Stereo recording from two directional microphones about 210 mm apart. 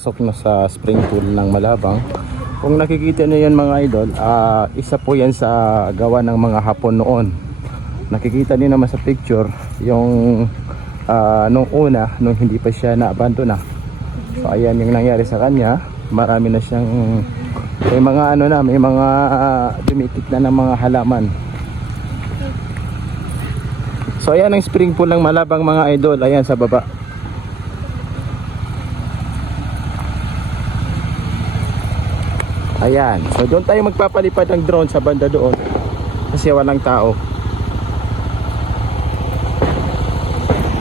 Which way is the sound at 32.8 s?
15° right (ahead or behind).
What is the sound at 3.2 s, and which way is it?
Speech, 10° right (ahead or behind).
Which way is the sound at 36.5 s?
10° right (ahead or behind).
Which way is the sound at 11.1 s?
15° right (ahead or behind).